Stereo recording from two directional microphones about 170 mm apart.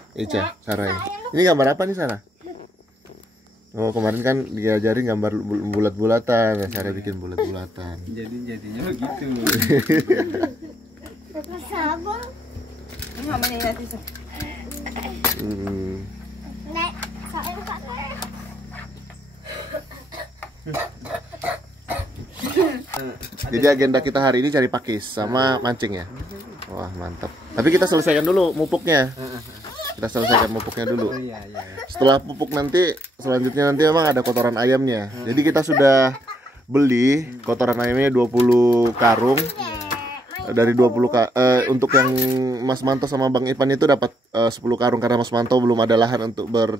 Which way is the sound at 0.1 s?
5° right (ahead or behind).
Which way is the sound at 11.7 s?
35° right (ahead or behind).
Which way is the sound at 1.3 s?
20° right (ahead or behind).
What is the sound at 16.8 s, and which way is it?
Children playing, 25° right (ahead or behind).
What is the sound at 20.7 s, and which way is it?
Dog, 10° right (ahead or behind).